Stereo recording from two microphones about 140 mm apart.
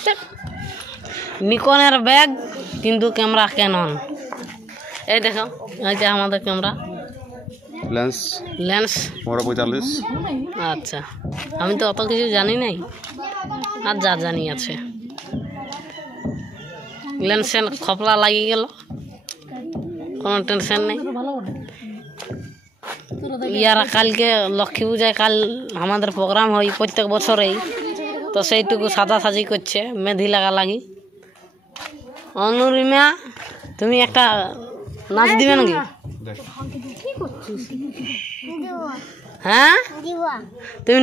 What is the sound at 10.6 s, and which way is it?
A woman's voice, 5° left (ahead or behind).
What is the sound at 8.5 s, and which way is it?
Speech, 5° left (ahead or behind).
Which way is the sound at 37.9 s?
75° left (ahead or behind).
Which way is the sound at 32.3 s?
10° left (ahead or behind).